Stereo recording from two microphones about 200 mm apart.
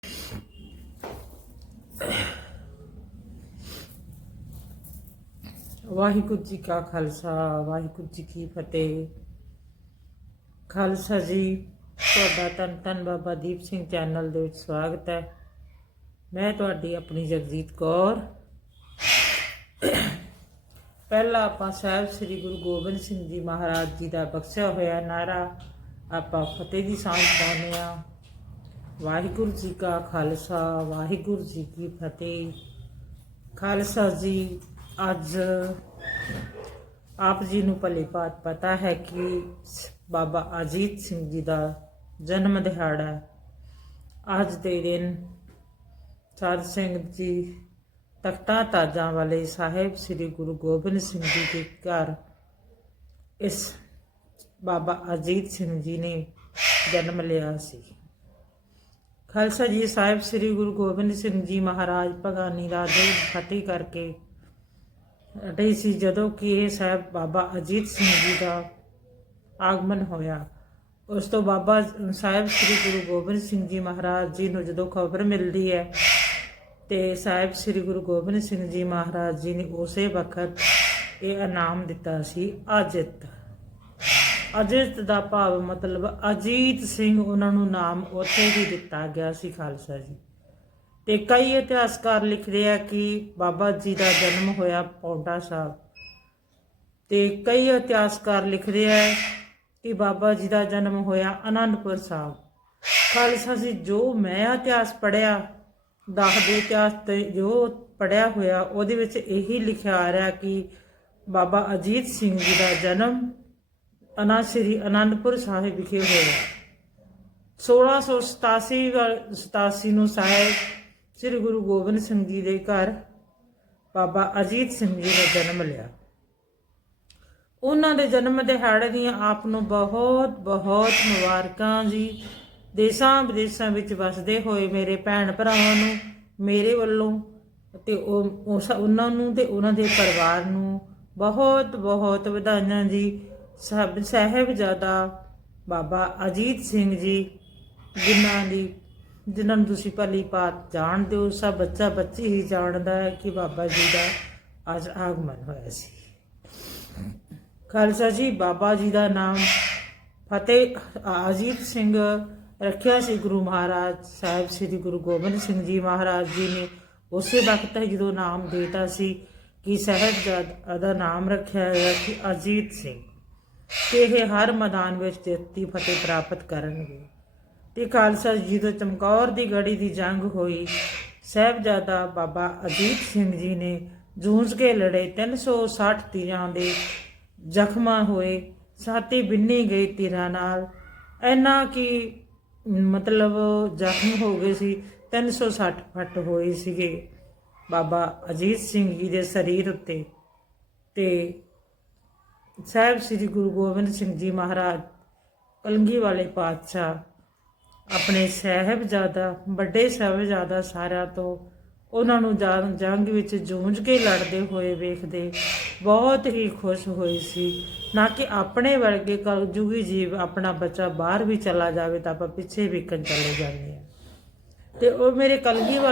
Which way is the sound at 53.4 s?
15° right (ahead or behind).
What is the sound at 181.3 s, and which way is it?
Speech, 10° right (ahead or behind).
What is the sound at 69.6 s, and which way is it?
Speech, 15° right (ahead or behind).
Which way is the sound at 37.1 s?
15° right (ahead or behind).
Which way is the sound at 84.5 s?
15° right (ahead or behind).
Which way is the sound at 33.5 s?
15° right (ahead or behind).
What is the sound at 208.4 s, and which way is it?
Speech, 10° right (ahead or behind).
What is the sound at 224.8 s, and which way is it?
Speech, 15° right (ahead or behind).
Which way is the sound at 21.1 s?
15° right (ahead or behind).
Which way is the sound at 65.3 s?
10° right (ahead or behind).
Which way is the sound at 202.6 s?
10° right (ahead or behind).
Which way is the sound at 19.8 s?
15° right (ahead or behind).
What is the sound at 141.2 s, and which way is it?
Speech, 15° right (ahead or behind).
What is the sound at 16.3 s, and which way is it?
Speech, 10° right (ahead or behind).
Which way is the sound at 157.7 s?
10° right (ahead or behind).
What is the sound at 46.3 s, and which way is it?
A man's voice, 15° right (ahead or behind).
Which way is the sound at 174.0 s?
10° right (ahead or behind).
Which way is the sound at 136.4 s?
15° right (ahead or behind).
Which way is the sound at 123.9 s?
15° right (ahead or behind).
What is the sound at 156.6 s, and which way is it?
Sneeze, 15° right (ahead or behind).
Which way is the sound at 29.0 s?
15° right (ahead or behind).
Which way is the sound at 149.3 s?
10° right (ahead or behind).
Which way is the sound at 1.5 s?
10° right (ahead or behind).